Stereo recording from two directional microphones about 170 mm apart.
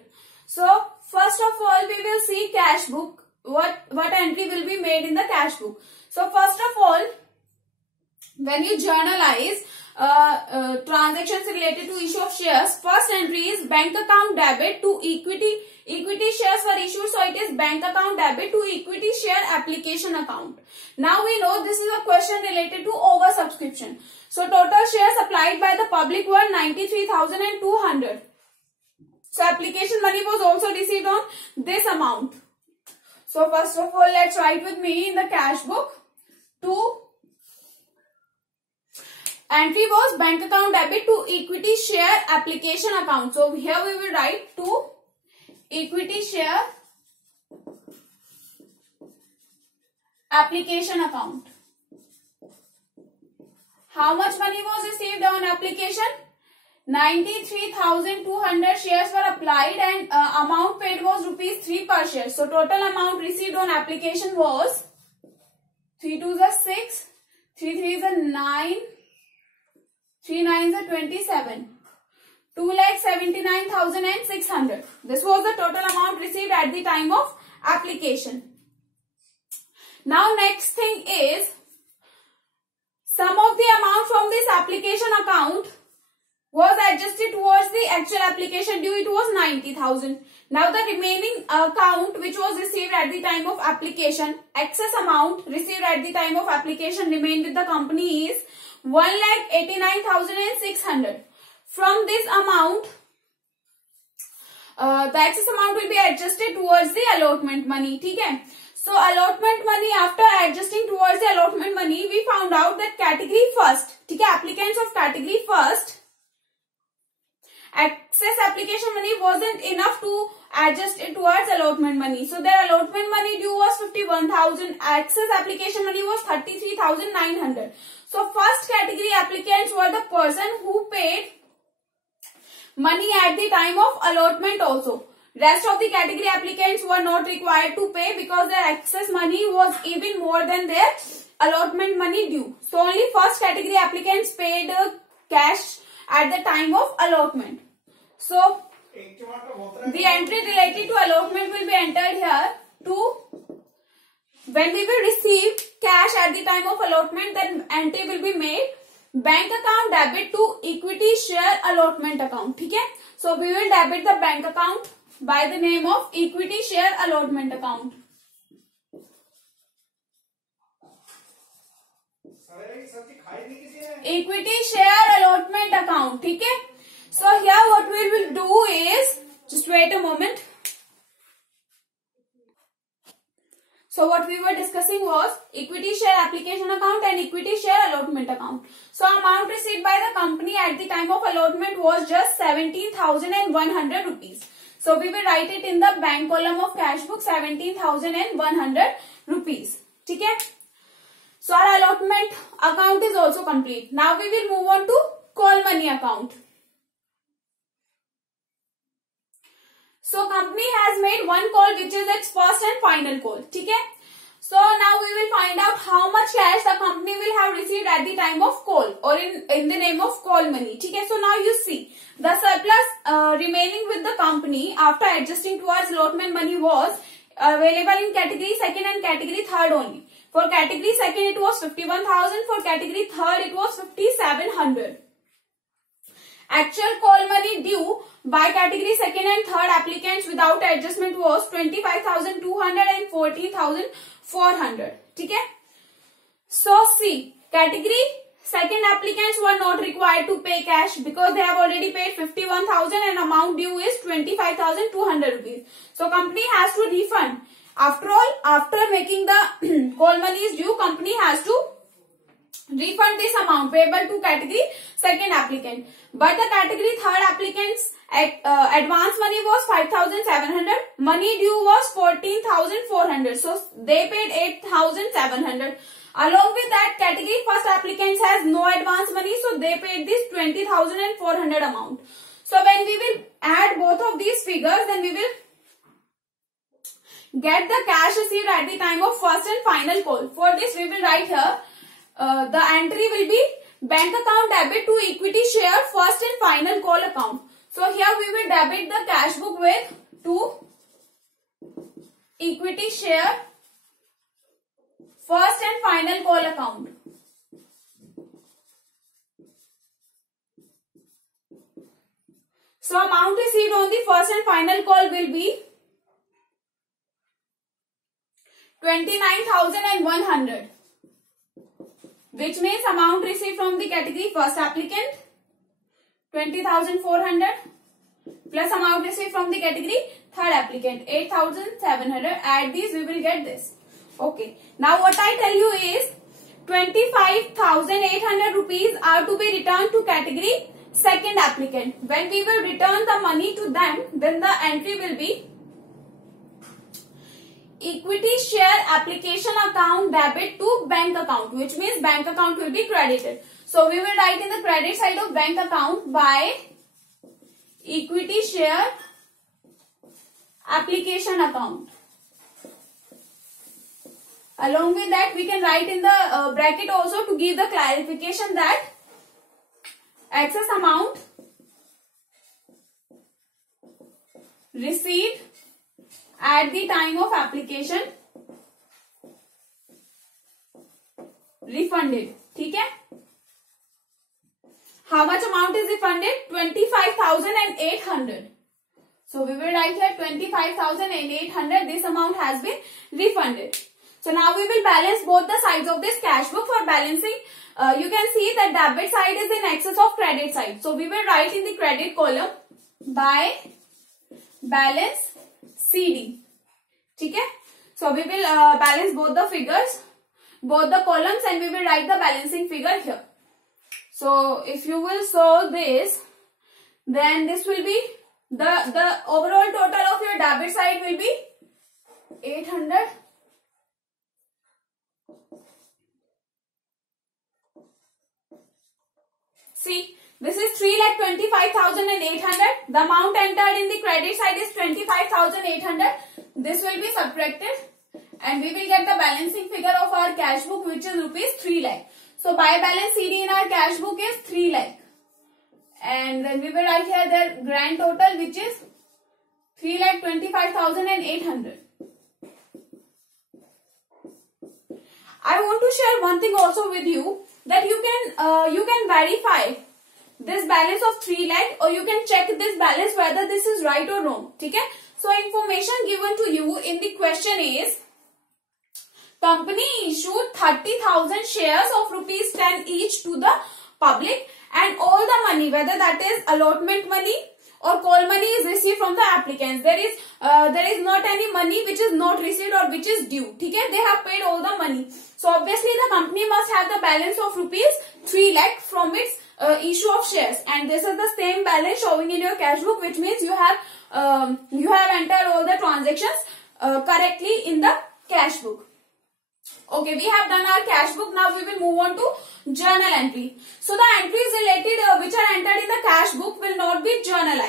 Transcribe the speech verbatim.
So first of all we will see cash book. What, what entry will be made in the cash book. So first of all, when you journalize uh, uh, transactions related to issue of shares, first entry is bank account debit to equity. Equity shares were issued, so it is bank account debit to equity share application account. Now we know this is a question related to oversubscription. So total shares applied by the public were ninety-three thousand two hundred. So application money was also received on this amount. So first of all, let's write with me in the cash book. Two entry was bank account debit to equity share application account. So here we will write to equity share application account. How much money was received on application? ninety-three thousand two hundred shares were applied and uh, amount paid was rupees three per share. So total amount received on application was three twos are six, three threes are nine, three nines are twenty-seven. two lakh seventy-nine thousand six hundred. This was the total amount received at the time of application. Now next thing is sum of the amount from this application account was adjusted towards the actual application due. It was ninety thousand. Now the remaining account which was received at the time of application, excess amount received at the time of application remained with the company is one lakh eighty-nine thousand six hundred. From this amount, uh, the excess amount will be adjusted towards the allotment money. Okay? So allotment money, after adjusting towards the allotment money, we found out that category first, okay, applicants of category first, excess application money wasn't enough to adjust it towards allotment money. So their allotment money due was fifty-one thousand, excess application money was thirty-three thousand nine hundred. So first category applicants were the person who paid money at the time of allotment also. Rest of the category applicants were not required to pay because their excess money was even more than their allotment money due. So only first category applicants paid uh, cash at the time of allotment. So the entry related to allotment will be entered here. To when we will receive cash at the time of allotment, then entry will be made bank account debit to equity share allotment account. Okay? So we will debit the bank account by the name of equity share allotment account. Equity share allotment account. Okay? So here what we will do is, just wait a moment. So what we were discussing was equity share application account and equity share allotment account. So amount received by the company at the time of allotment was just seventeen thousand one hundred rupees. So we will write it in the bank column of cash book, seventeen thousand one hundred rupees. Okay? So our allotment account is also complete. Now we will move on to call money account. So company has made one call which is its first and final call. Okay? So now we will find out how much cash the company will have received at the time of call or in, in the name of call money. Okay? So now you see the surplus uh, remaining with the company after adjusting towards allotment money was available in category second and category third only. For category second it was fifty-one thousand, for category third it was fifty-seven hundred. Actual call money due by category second and third applicants without adjustment was twenty-five thousand two hundred and fourteen thousand four hundred. Okay? So see, category second applicants were not required to pay cash because they have already paid fifty-one thousand and amount due is twenty-five thousand two hundred rupees. So company has to refund. After all, after making the call money is due, company has to refund this amount payable to category second applicant, but the category third applicant's at, uh, advance money was five thousand seven hundred, money due was fourteen thousand four hundred, so they paid eight thousand seven hundred. Along with that, category first applicants has no advance money, so they paid this twenty thousand four hundred amount. So when we will add both of these figures, then we will get the cash received at the time of first and final call. For this, we will write here, uh, the entry will be bank account debit to equity share first and final call account. So here we will debit the cash book with to equity share first and final call account. So amount received on the first and final call will be twenty-nine thousand one hundred, which means amount received from the category first applicant twenty thousand four hundred plus amount received from the category third applicant eight thousand seven hundred. Add these, we will get this. Okay. Now what I tell you is twenty-five thousand eight hundred rupees are to be returned to category second applicant. When we will return the money to them, then the entry will be equity share application account debit to bank account, which means bank account will be credited. So we will write in the credit side of bank account by equity share application account. Along with that, we can write in the uh, bracket also to give the clarification that excess amount received at the time of application refunded. ठीक है? How much amount is refunded? twenty-five thousand eight hundred. So we will write here twenty-five thousand eight hundred. This amount has been refunded. So now we will balance both the sides of this cash book. For balancing, uh, you can see that debit side is in excess of credit side. So we will write in the credit column by balance C D. ठीक है? So we will uh, balance both the figures, both the columns, and we will write the balancing figure here. So if you will solve this, then this will be the the overall total of your debit side will be eight hundred. See, this is three lakh twenty-five thousand eight hundred. The amount entered in the credit side is twenty-five thousand eight hundred. This will be subtracted and we will get the balancing figure of our cash book, which is rupees three lakh. So buy balance C D in our cash book is three lakh. And then we will write here their grand total, which is three lakh twenty-five thousand eight hundred. I want to share one thing also with you, that you can uh, you can verify this balance of three lakh, or you can check this balance whether this is right or wrong. Okay? So information given to you in the question is, company issued thirty thousand shares of rupees ten each to the public, and all the money, whether that is allotment money or call money, is received from the applicants. There is uh, there is not any money which is not received or which is due. Okay? They have paid all the money. So obviously the company must have the balance of rupees three lakh from its uh, issue of shares, and this is the same balance showing in your cash book, which means you have um, you have entered all the transactions uh, correctly in the cash book. Okay, we have done our cash book. Now we will move on to journal entry. So the entries related uh, which are entered in the cash book will not be journalized.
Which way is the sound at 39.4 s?
20° right (ahead or behind).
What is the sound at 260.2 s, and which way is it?
A woman's voice, 10° right (ahead or behind).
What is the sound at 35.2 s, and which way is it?
A woman's voice, 10° right (ahead or behind).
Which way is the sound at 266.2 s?
Centre (ahead or behind).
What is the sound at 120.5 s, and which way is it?
A woman's voice, 5° right (ahead or behind).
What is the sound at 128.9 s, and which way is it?
A woman's voice, 10° right (ahead or behind).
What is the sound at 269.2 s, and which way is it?
A woman's voice, 10° right (ahead or behind).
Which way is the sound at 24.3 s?
15° right (ahead or behind).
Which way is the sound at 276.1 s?
10° right (ahead or behind).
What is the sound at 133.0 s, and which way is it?
A woman's voice, 10° right (ahead or behind).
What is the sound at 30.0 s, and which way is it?
A woman's voice, 10° right (ahead or behind).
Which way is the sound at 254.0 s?
5° right (ahead or behind).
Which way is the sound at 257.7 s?
10° right (ahead or behind).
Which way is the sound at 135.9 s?
10° right (ahead or behind).